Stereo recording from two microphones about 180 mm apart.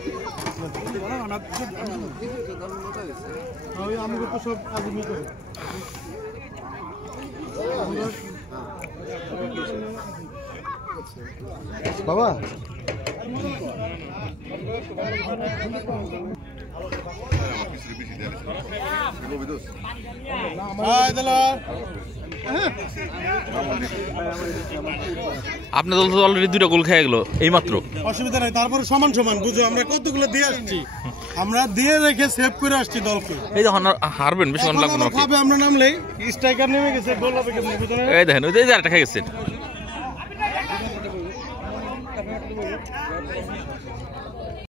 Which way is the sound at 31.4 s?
15° right (ahead or behind).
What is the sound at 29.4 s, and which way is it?
Speech, 60° right (ahead or behind).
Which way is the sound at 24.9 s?
65° right (ahead or behind).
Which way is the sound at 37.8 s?
70° right (ahead or behind).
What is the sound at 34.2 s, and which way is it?
A man's voice, centre (ahead or behind).